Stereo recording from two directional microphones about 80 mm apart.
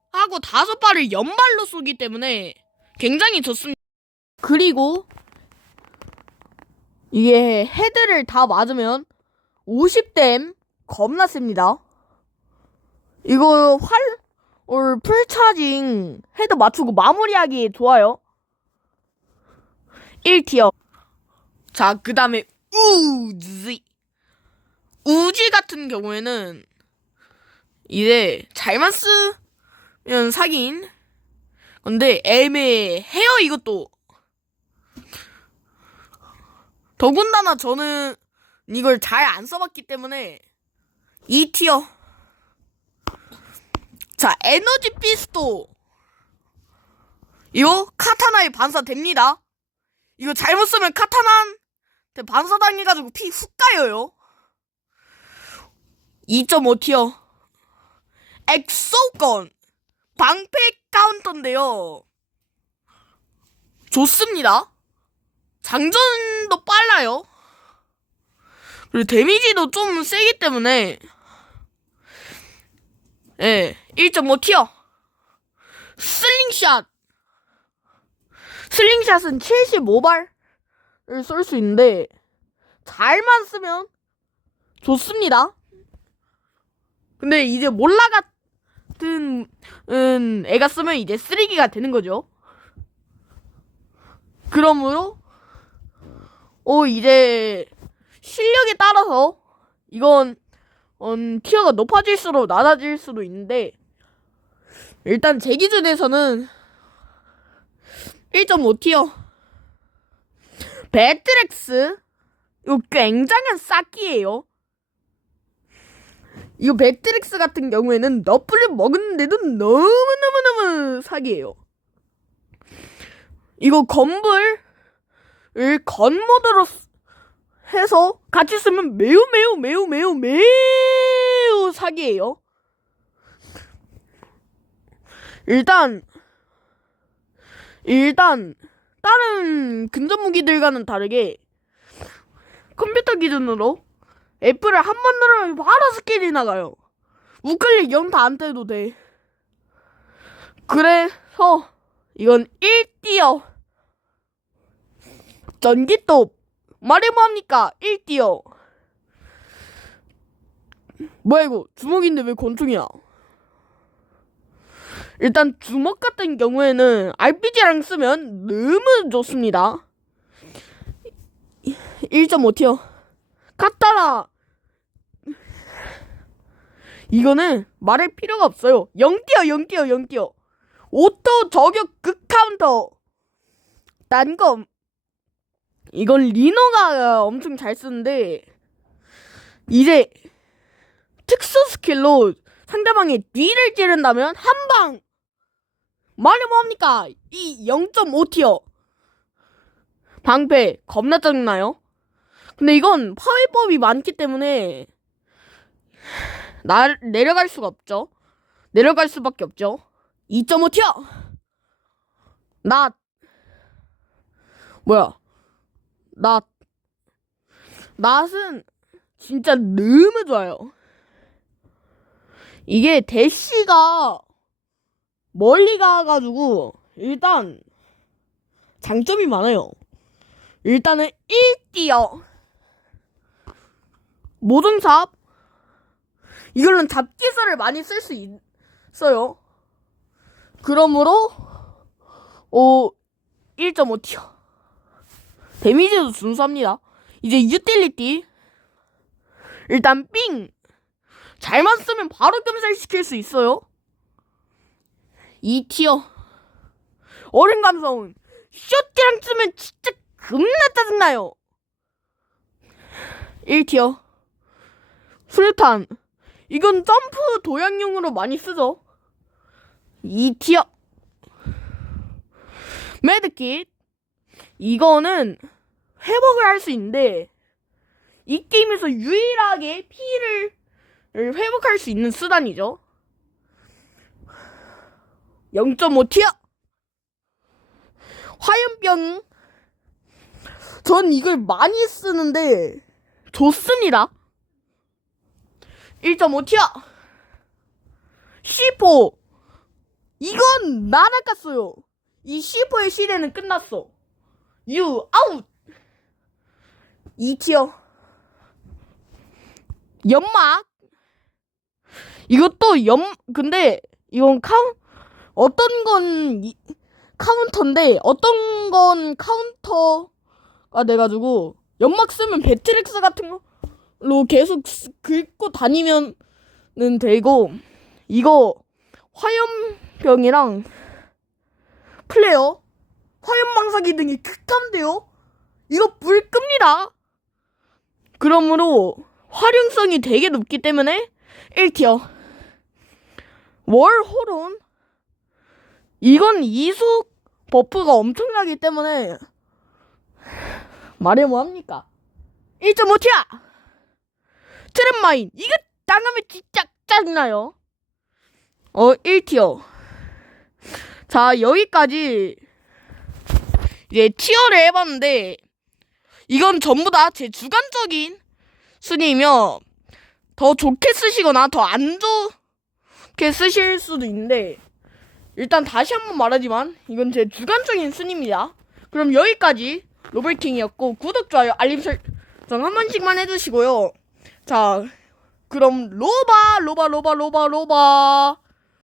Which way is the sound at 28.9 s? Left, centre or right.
Right.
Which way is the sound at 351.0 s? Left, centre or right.
Left.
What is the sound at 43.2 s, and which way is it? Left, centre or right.
Writing, right.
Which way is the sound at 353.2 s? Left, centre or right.
Right.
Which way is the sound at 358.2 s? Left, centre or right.
Centre.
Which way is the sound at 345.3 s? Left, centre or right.
Centre.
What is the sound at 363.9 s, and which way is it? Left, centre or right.
A woman's voice, centre.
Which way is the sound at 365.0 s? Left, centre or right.
Centre.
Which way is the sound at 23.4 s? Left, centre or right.
Centre.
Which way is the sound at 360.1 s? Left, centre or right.
Centre.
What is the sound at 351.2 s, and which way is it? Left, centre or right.
Speech, left.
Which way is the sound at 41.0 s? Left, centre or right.
Right.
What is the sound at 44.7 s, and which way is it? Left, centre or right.
Speech, right.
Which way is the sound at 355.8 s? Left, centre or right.
Right.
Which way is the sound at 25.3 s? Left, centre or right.
Centre.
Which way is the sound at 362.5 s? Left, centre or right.
Left.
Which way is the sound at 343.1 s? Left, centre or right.
Centre.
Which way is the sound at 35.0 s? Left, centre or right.
Centre.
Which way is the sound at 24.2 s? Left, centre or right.
Centre.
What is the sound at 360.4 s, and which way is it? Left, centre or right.
Speech, centre.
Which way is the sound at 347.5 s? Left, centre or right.
Centre.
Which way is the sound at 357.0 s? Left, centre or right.
Centre.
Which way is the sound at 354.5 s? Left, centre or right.
Centre.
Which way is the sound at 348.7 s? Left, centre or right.
Left.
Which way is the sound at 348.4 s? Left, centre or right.
Left.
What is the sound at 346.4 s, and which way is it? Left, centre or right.
A woman's voice, centre.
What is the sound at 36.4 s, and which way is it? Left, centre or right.
Speech, right.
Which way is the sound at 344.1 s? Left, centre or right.
Right.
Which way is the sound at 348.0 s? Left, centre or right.
Centre.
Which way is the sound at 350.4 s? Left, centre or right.
Centre.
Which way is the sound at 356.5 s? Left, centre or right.
Centre.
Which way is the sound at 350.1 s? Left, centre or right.
Right.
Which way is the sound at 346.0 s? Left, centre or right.
Right.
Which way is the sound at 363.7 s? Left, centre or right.
Centre.